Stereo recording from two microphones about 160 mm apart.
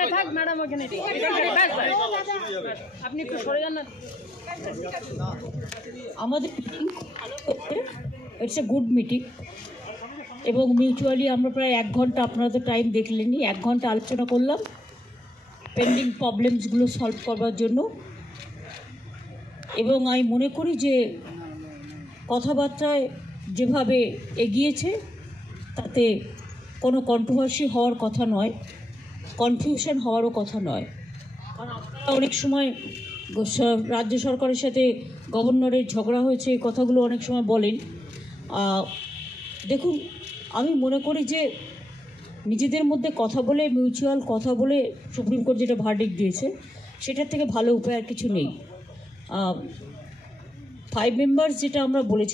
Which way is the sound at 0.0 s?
55° left (ahead or behind).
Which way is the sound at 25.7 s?
30° left (ahead or behind).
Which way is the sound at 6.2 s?
30° left (ahead or behind).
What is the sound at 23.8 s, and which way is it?
Speech, 25° left (ahead or behind).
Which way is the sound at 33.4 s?
25° left (ahead or behind).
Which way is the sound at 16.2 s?
5° left (ahead or behind).